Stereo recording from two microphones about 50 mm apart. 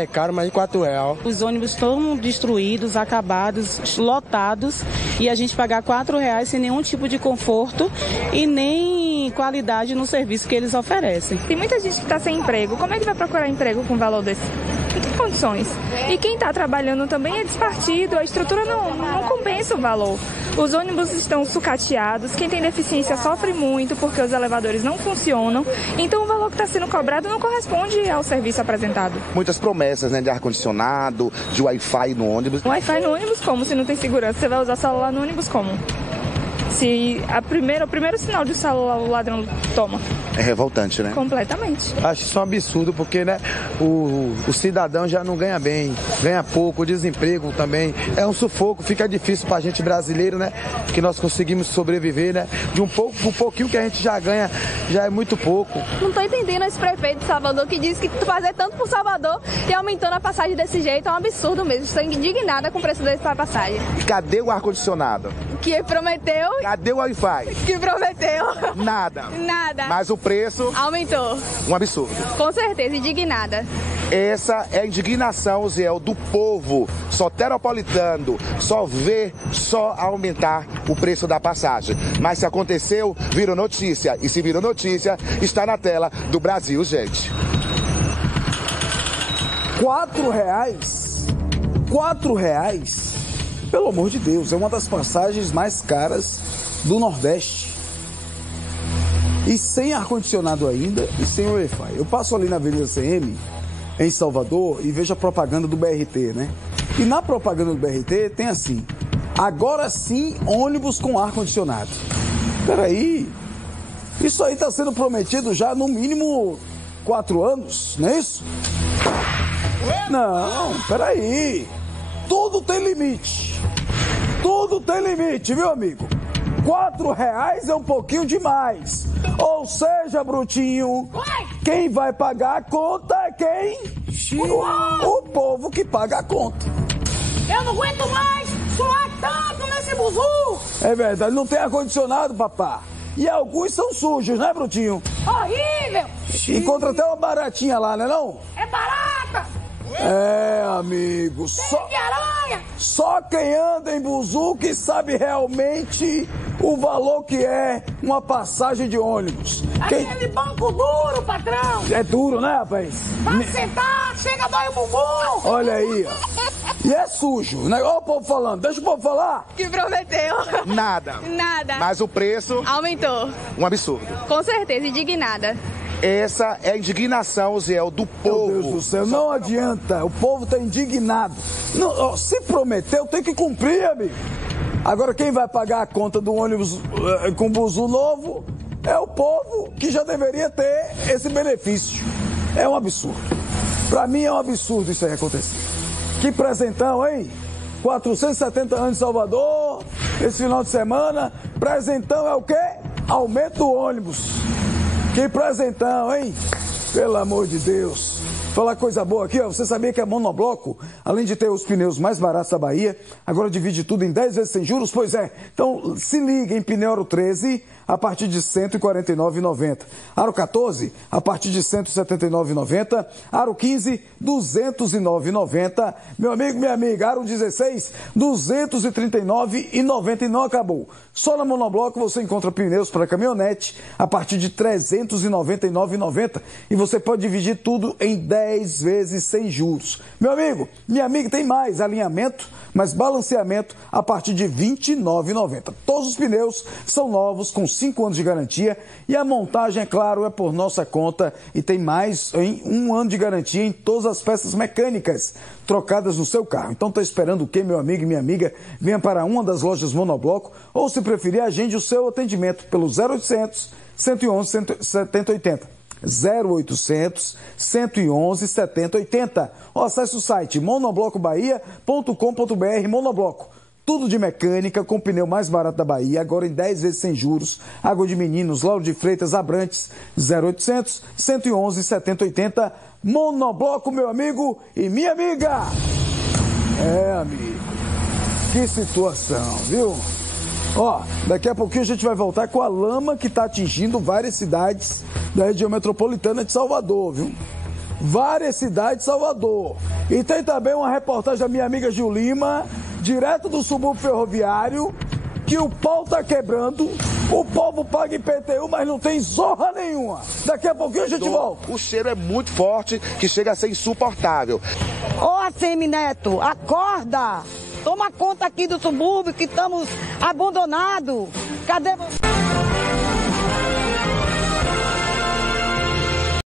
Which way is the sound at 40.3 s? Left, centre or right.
Left.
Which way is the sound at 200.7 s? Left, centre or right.
Left.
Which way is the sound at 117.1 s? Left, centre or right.
Left.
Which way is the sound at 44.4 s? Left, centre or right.
Left.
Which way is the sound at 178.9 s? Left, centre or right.
Left.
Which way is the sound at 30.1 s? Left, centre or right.
Left.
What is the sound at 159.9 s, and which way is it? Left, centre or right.
Speech, centre.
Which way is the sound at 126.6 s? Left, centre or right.
Left.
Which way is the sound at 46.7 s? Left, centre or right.
Left.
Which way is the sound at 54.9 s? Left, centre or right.
Centre.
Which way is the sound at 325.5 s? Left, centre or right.
Centre.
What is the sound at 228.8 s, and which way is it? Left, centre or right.
A man's voice, left.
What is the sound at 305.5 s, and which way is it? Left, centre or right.
Speech, left.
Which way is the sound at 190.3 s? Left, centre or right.
Left.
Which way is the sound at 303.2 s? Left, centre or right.
Left.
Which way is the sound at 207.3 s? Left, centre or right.
Left.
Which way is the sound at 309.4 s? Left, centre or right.
Left.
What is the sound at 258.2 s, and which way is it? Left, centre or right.
A man's voice, left.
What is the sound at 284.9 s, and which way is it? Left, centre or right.
A man's voice, left.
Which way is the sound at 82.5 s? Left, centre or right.
Left.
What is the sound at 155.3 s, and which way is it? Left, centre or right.
Speech, left.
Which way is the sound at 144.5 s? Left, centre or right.
Centre.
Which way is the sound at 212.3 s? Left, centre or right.
Left.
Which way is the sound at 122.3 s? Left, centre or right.
Left.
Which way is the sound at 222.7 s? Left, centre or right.
Left.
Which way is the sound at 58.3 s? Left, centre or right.
Centre.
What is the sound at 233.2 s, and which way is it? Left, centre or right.
A man's voice, left.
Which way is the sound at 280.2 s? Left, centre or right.
Left.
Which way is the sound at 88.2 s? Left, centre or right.
Left.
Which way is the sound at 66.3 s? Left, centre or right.
Left.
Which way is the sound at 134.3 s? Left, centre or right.
Left.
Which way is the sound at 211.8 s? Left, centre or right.
Centre.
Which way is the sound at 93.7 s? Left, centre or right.
Left.